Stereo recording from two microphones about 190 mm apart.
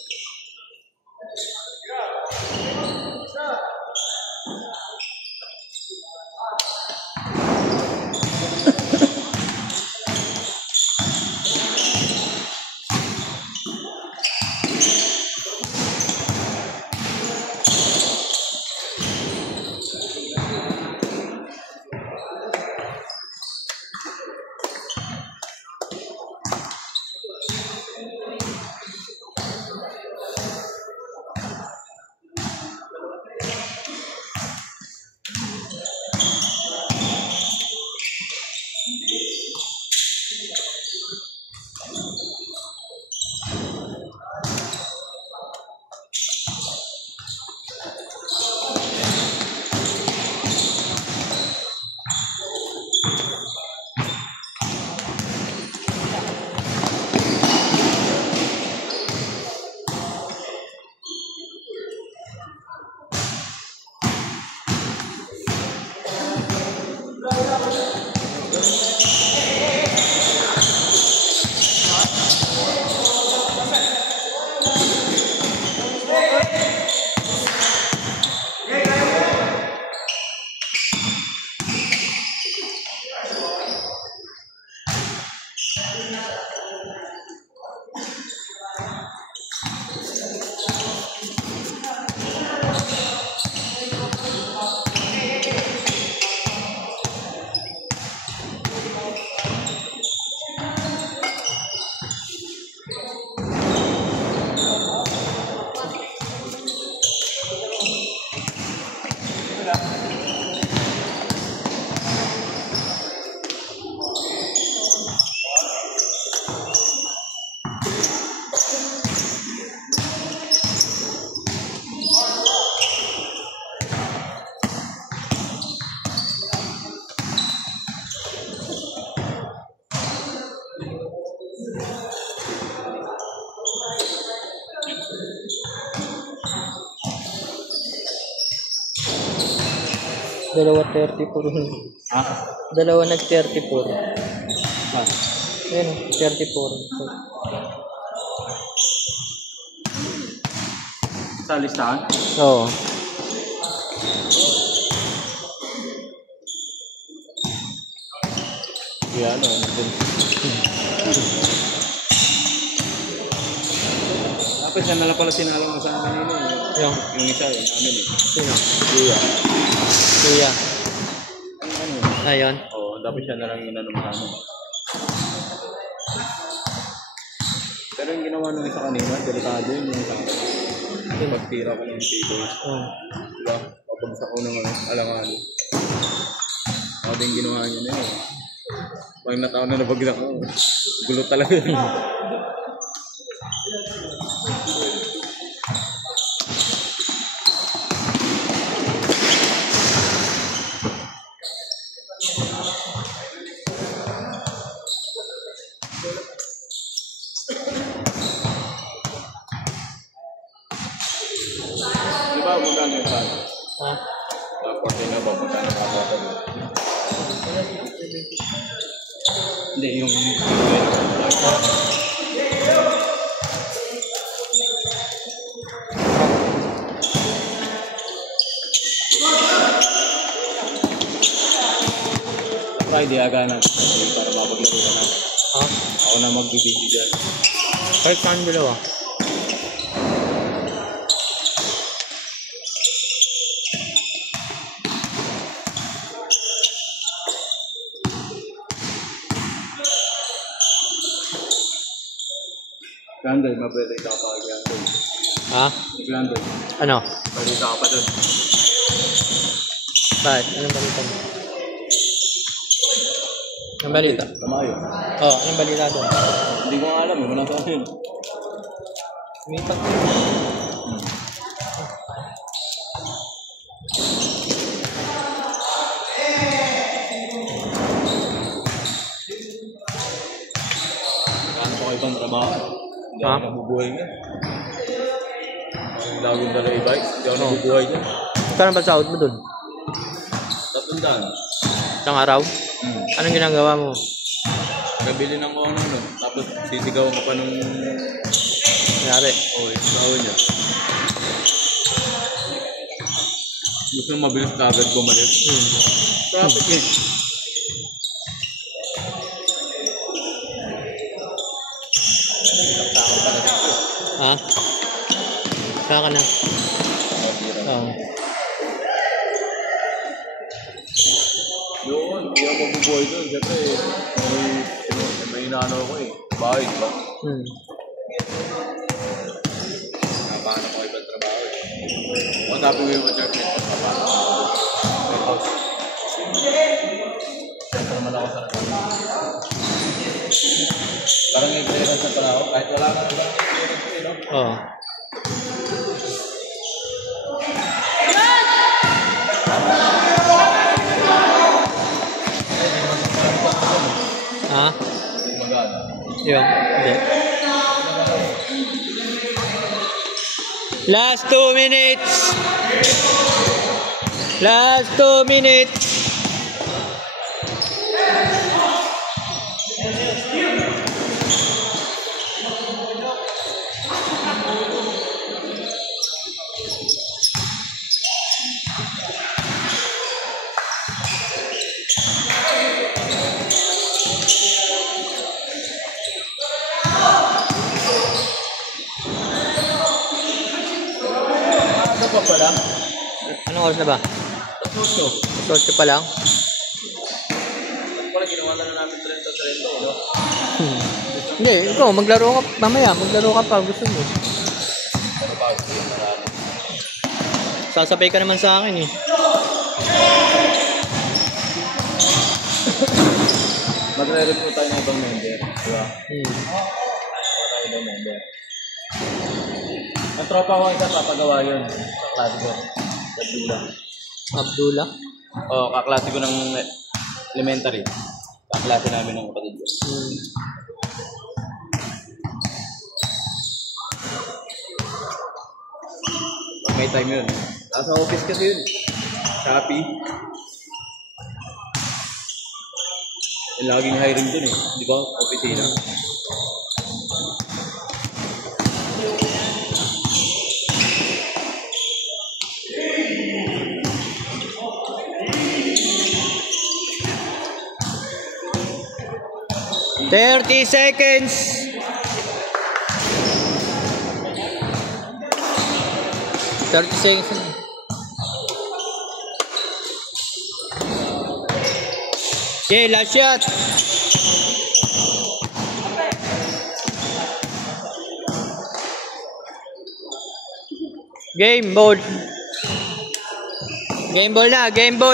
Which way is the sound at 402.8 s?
25° left (ahead or behind).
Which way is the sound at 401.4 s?
25° left (ahead or behind).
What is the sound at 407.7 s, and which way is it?
Speech, 35° right (ahead or behind).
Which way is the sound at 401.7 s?
5° left (ahead or behind).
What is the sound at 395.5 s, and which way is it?
Speech, 15° left (ahead or behind).